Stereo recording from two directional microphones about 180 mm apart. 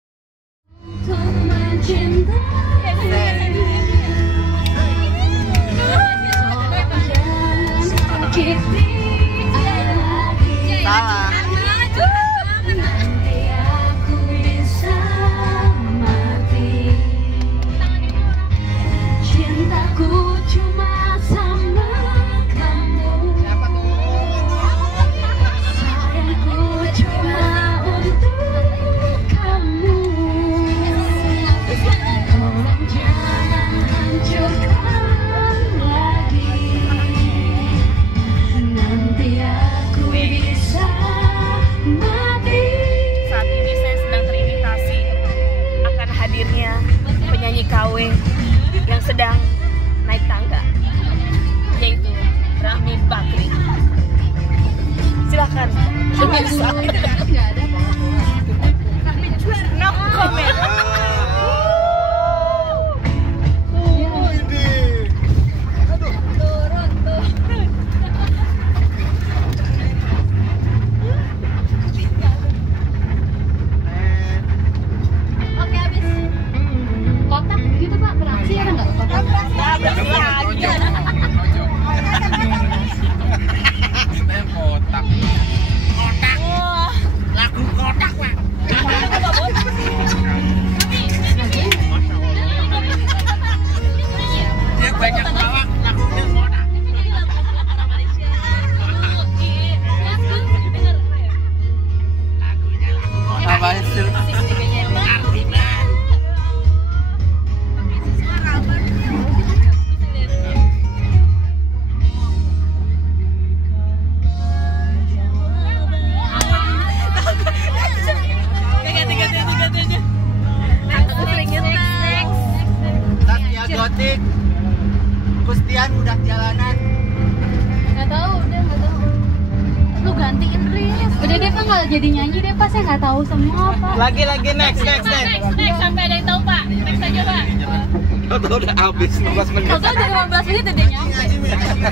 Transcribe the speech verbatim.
Salah. Penyanyi K W yang sedang naik tangga, yaitu Rahmi Bakri. Silakan pemirsa. No comment. Kustian udah jalanan. Nggak tahu, udah nggak tahu. Lu gantiin Riz. Udah deh Pak, nggak jadi nyanyi deh Pak, saya nggak tahu semua apa. Lagi lagi next next next. Next, next sampai ada yang tahu Pak. Next aja Pak. Tahu udah habis lima belas menit. Tahu udah lima belas menit udah nyampe.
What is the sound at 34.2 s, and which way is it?
Music, 50° left (ahead or behind).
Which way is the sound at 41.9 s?
45° left (ahead or behind).